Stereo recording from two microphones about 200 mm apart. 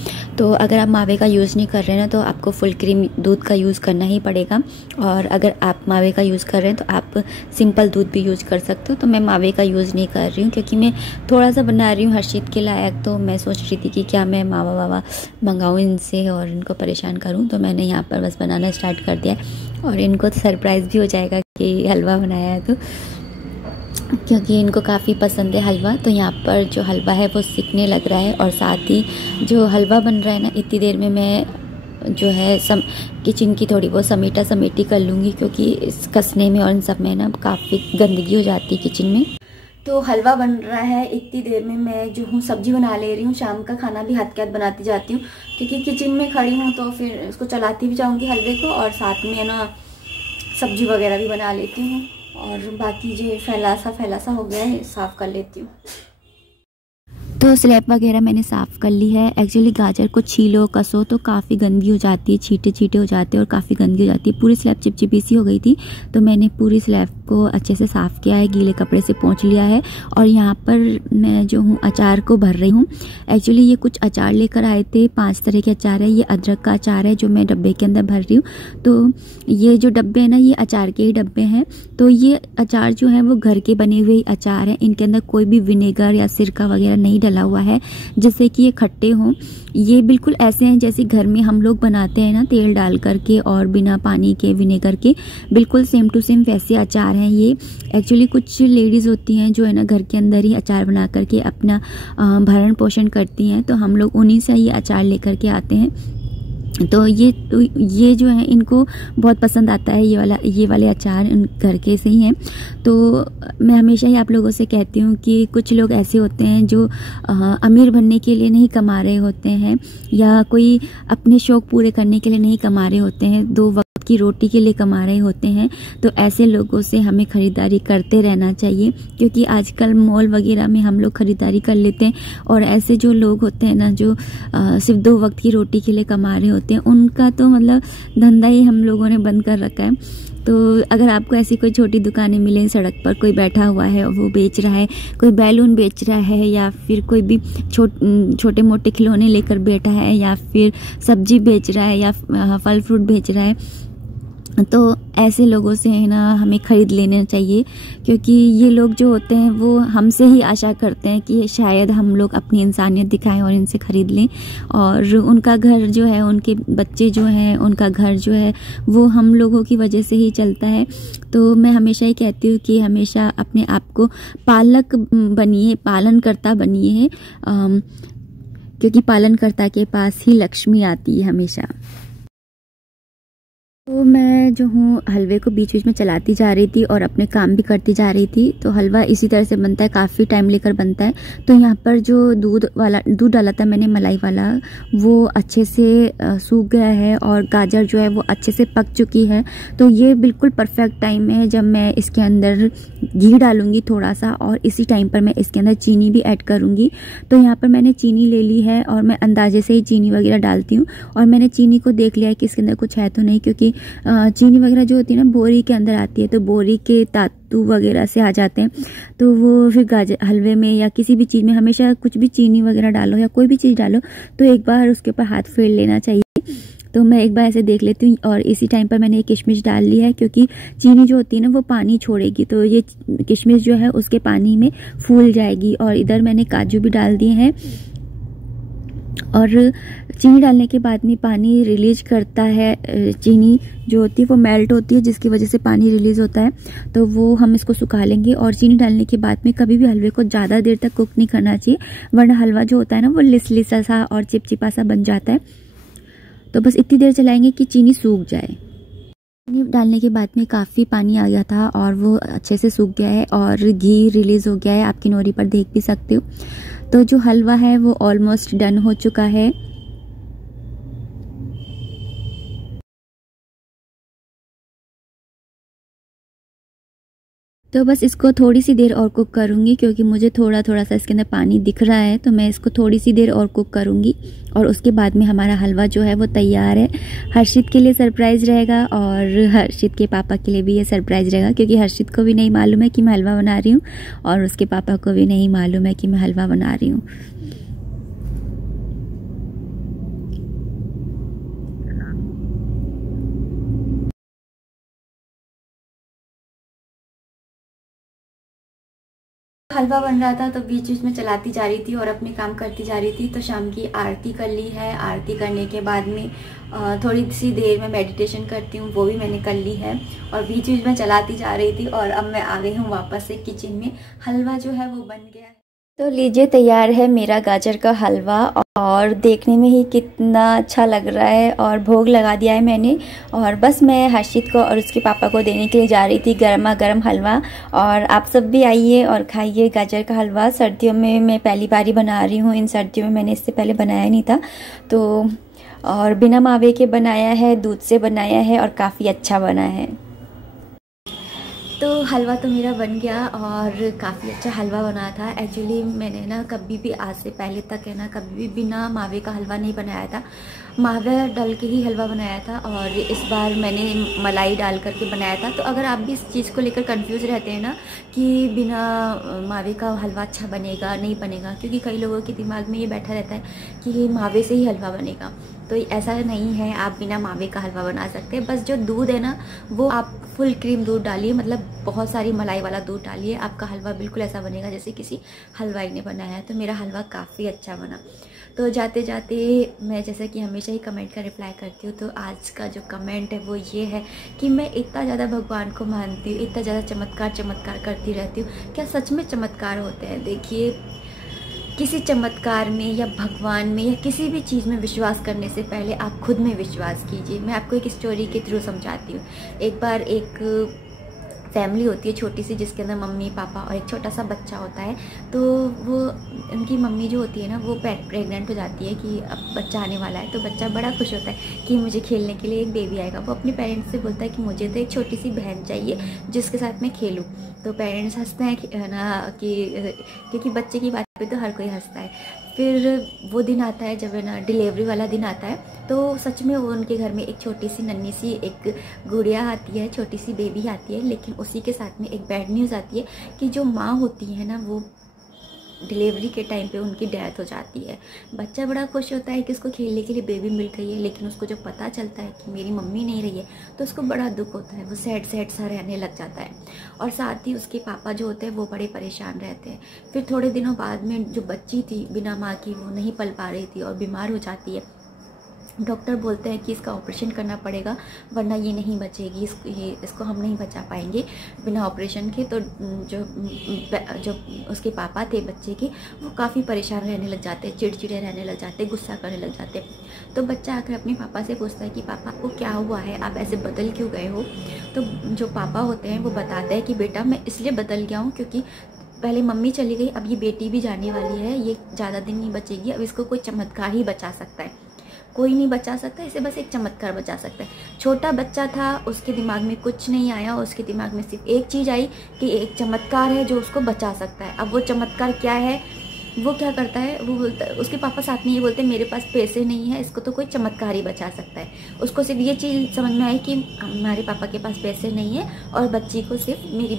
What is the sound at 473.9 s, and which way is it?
A woman's voice, 5° right (ahead or behind).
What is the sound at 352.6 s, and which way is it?
A woman's voice, 5° right (ahead or behind).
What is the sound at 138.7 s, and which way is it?
Speech, 90° left.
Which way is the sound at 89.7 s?
25° left (ahead or behind).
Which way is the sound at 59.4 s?
35° left (ahead or behind).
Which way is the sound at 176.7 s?
25° left (ahead or behind).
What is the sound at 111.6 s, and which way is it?
Speech, 25° left (ahead or behind).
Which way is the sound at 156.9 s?
25° left (ahead or behind).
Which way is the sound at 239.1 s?
5° left (ahead or behind).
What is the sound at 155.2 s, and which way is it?
Speech, 30° left (ahead or behind).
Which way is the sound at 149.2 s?
30° left (ahead or behind).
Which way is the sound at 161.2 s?
30° left (ahead or behind).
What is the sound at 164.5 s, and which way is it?
A woman's voice, 30° left (ahead or behind).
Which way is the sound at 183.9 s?
10° left (ahead or behind).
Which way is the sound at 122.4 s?
30° left (ahead or behind).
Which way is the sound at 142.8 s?
90° left.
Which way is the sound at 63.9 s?
25° left (ahead or behind).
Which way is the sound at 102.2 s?
90° left.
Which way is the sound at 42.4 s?
10° right (ahead or behind).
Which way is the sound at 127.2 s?
25° left (ahead or behind).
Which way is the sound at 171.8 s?
25° left (ahead or behind).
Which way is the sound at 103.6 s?
90° left.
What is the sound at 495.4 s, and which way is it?
A woman's voice, 5° right (ahead or behind).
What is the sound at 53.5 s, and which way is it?
Speech, 10° right (ahead or behind).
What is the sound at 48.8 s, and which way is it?
A woman's voice, 20° right (ahead or behind).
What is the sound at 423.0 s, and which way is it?
A woman's voice, 5° right (ahead or behind).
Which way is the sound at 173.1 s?
90° left.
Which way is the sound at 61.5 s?
30° left (ahead or behind).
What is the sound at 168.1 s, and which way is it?
A woman's voice, 25° left (ahead or behind).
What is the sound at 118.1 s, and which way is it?
A woman's voice, 30° left (ahead or behind).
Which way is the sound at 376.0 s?
5° right (ahead or behind).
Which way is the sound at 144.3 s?
30° left (ahead or behind).